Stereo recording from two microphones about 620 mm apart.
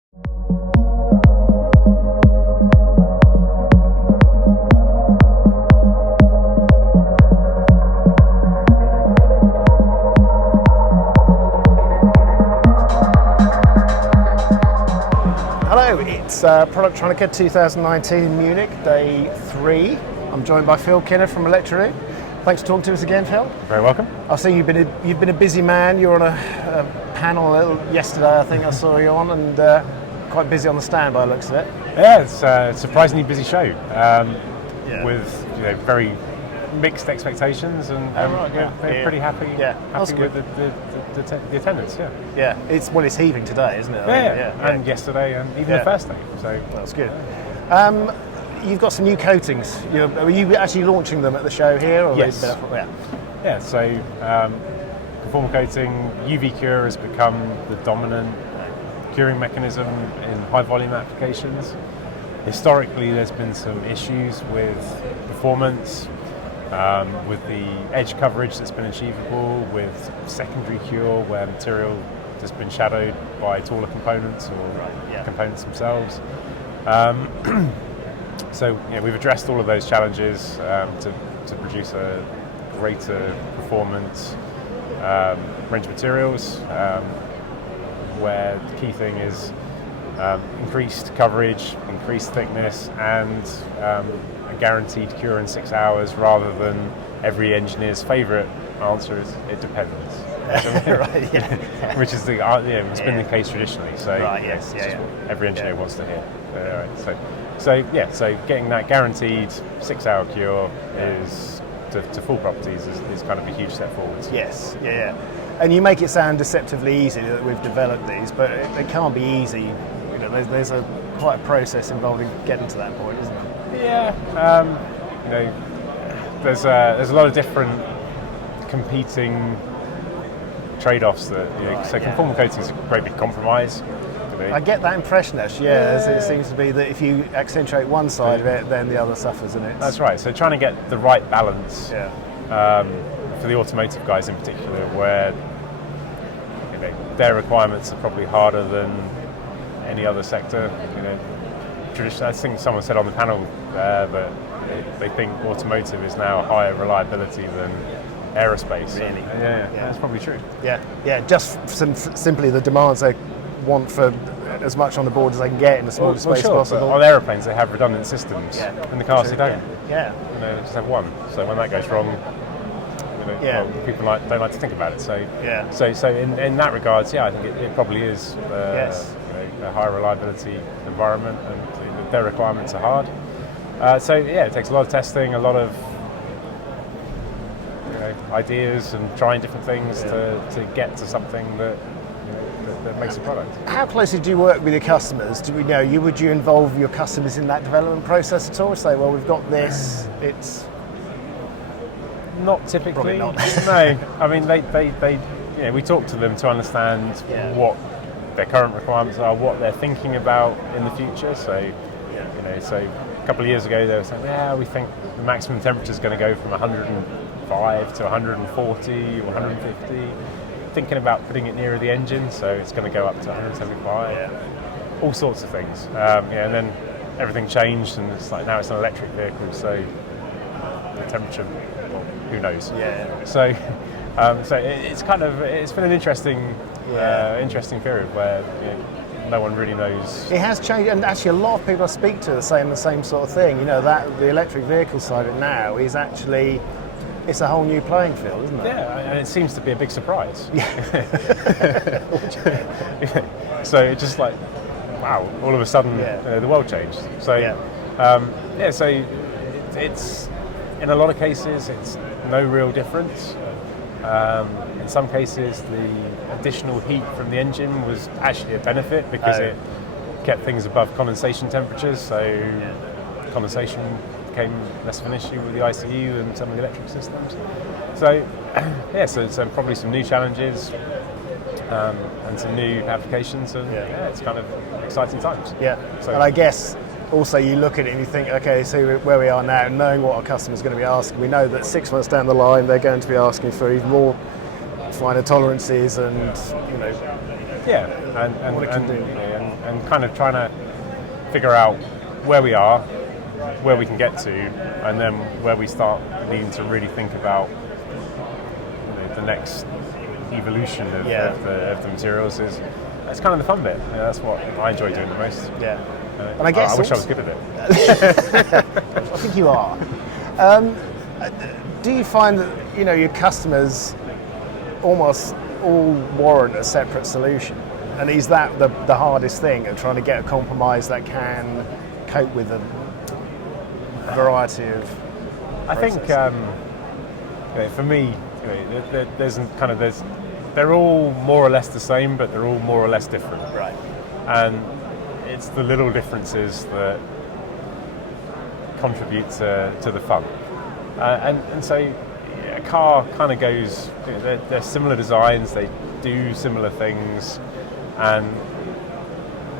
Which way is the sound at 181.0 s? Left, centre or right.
Left.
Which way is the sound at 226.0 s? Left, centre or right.
Left.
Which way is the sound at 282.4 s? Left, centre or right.
Left.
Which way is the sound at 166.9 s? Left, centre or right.
Left.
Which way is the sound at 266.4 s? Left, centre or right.
Left.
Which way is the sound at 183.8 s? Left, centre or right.
Left.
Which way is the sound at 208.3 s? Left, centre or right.
Left.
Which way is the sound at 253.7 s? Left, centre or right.
Left.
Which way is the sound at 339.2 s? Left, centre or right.
Left.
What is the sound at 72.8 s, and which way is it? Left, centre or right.
Speech, left.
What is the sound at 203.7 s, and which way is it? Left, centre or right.
Speech, left.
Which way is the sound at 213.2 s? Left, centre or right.
Left.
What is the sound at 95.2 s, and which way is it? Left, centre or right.
Speech, left.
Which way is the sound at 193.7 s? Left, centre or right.
Right.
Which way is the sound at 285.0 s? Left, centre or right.
Left.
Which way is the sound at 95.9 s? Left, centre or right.
Left.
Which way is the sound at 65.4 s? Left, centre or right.
Left.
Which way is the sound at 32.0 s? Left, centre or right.
Left.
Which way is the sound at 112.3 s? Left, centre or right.
Left.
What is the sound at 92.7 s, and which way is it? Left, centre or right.
Speech, left.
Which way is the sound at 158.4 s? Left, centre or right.
Left.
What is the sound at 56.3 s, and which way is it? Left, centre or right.
Speech, left.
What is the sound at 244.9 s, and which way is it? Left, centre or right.
Speech, right.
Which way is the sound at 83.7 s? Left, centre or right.
Left.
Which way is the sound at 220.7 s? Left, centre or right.
Left.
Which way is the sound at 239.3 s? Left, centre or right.
Left.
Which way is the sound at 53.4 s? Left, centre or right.
Left.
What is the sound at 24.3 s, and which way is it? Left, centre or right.
Speech, right.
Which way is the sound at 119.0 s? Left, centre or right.
Right.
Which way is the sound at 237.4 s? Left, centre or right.
Left.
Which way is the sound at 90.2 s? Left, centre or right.
Left.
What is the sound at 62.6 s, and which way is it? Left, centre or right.
Speech, left.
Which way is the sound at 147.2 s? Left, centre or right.
Left.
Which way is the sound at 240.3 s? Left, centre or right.
Right.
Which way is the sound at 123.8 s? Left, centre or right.
Left.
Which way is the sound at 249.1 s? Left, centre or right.
Left.